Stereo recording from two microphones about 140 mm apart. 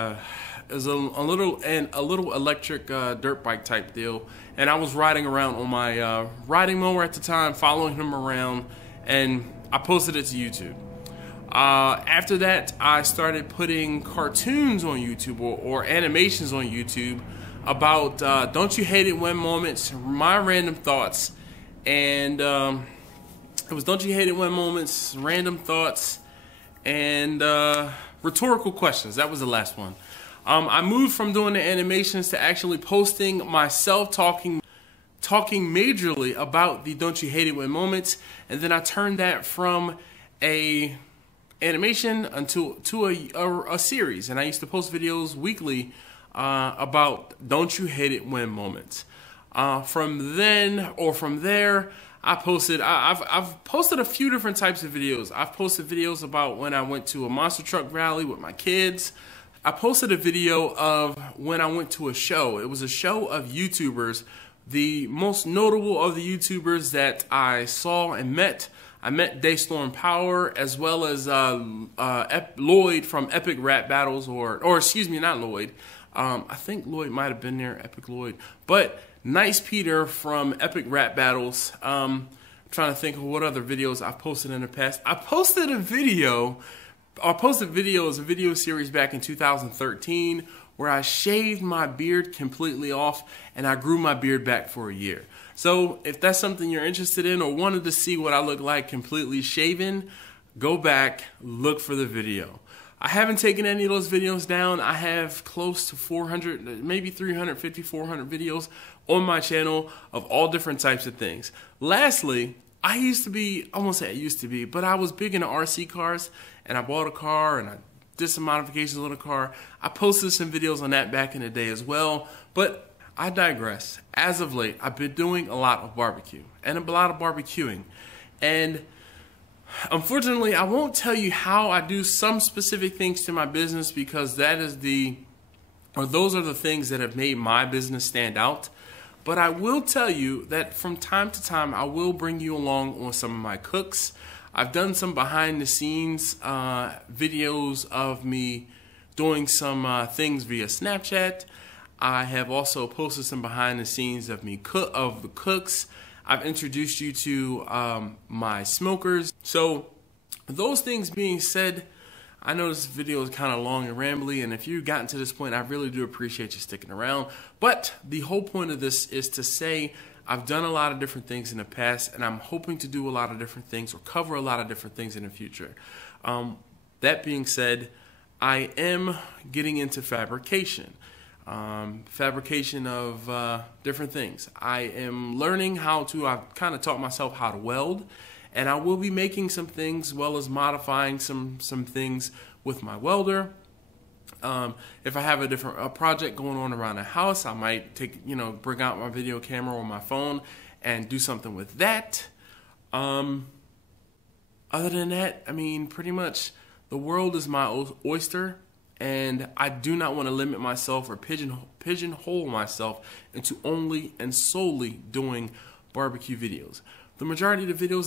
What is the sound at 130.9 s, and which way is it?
Speech, 10° left (ahead or behind).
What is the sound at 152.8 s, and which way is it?
Speech, 10° left (ahead or behind).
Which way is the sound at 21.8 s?
15° left (ahead or behind).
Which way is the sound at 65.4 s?
15° left (ahead or behind).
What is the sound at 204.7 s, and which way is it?
Speech, 15° left (ahead or behind).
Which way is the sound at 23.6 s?
10° left (ahead or behind).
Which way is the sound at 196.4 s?
15° left (ahead or behind).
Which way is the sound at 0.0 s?
15° left (ahead or behind).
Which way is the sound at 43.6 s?
15° left (ahead or behind).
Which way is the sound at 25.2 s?
10° left (ahead or behind).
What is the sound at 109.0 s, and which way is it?
Speech, 15° left (ahead or behind).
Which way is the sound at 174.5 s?
15° left (ahead or behind).